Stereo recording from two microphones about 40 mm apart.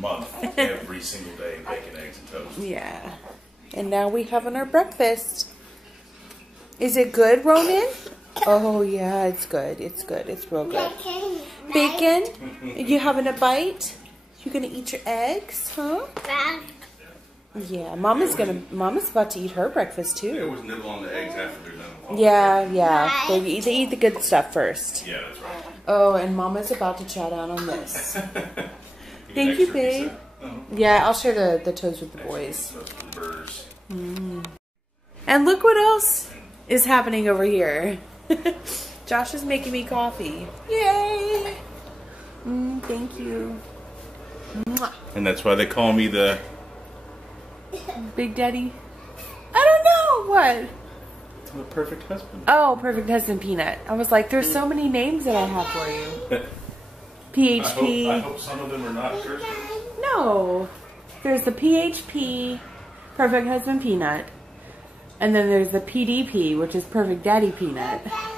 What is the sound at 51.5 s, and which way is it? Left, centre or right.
Speech, centre.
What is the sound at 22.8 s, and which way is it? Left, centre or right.
A child's voice, centre.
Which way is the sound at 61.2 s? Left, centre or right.
Right.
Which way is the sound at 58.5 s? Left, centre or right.
Centre.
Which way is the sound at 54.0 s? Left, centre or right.
Right.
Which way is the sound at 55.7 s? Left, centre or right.
Centre.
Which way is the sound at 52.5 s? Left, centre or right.
Right.